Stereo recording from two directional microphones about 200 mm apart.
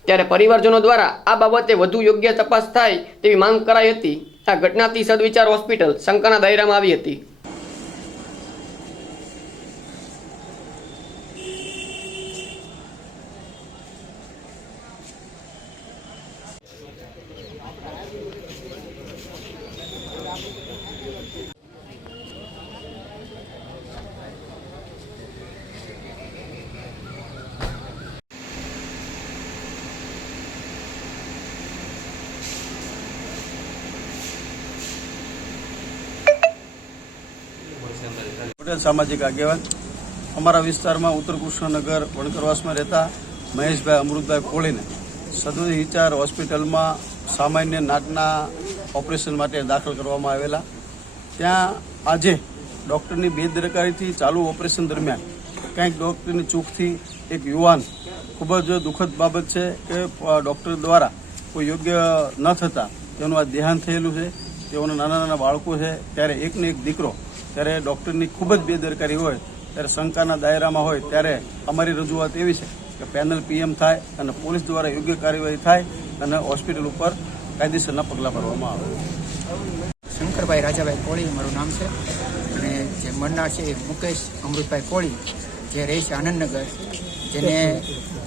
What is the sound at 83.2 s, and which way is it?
A man's voice, 5° left (ahead or behind).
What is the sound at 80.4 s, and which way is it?
A man's voice, 10° left (ahead or behind).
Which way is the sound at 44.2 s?
5° left (ahead or behind).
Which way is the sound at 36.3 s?
50° right (ahead or behind).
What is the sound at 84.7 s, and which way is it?
A man's voice, 5° left (ahead or behind).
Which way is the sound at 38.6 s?
10° left (ahead or behind).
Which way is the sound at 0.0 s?
5° right (ahead or behind).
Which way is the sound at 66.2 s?
10° left (ahead or behind).